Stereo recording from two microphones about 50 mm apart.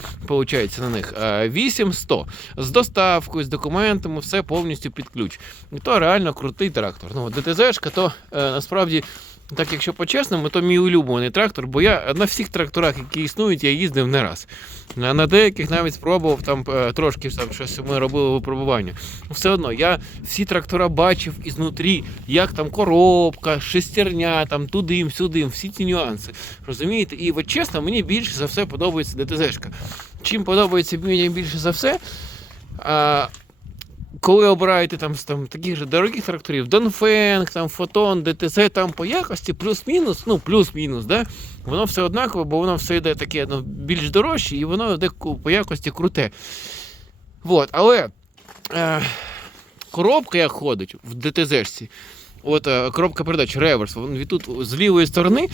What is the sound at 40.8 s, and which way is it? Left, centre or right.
Speech, left.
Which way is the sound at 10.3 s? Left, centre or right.
Left.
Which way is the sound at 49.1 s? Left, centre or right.
Left.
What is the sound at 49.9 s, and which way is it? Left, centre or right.
Speech, centre.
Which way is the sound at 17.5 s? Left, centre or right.
Left.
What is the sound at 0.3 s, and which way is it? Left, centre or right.
Speech, left.